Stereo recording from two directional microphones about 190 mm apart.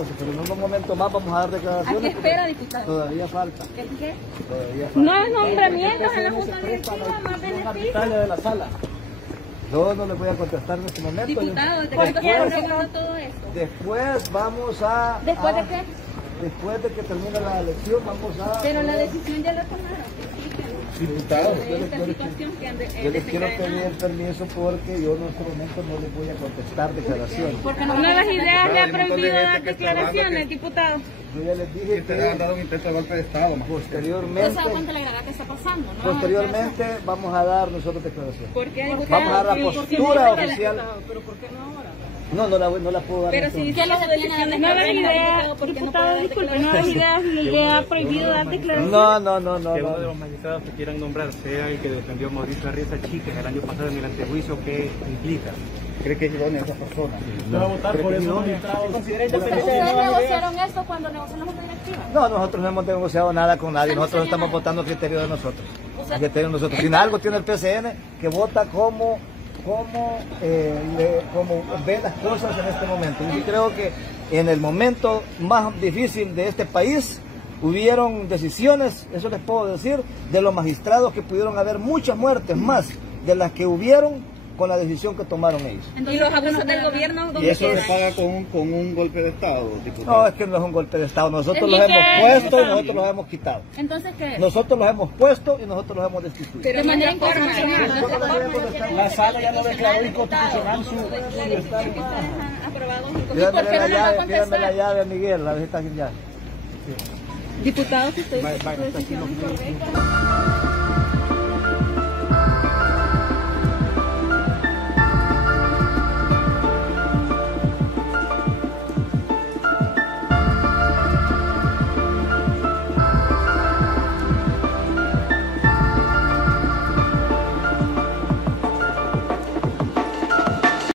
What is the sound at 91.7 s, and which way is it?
Speech, 35° left (ahead or behind).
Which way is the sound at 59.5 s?
Centre (ahead or behind).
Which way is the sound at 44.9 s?
45° left (ahead or behind).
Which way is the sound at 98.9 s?
60° left (ahead or behind).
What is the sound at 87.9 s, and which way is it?
Speech, 45° left (ahead or behind).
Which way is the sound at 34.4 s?
30° left (ahead or behind).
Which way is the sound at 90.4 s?
10° left (ahead or behind).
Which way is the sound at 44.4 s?
55° left (ahead or behind).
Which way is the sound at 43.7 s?
25° left (ahead or behind).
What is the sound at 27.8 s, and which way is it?
Speech, 55° left (ahead or behind).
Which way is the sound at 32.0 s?
60° left (ahead or behind).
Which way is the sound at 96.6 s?
60° left (ahead or behind).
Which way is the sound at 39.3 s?
5° left (ahead or behind).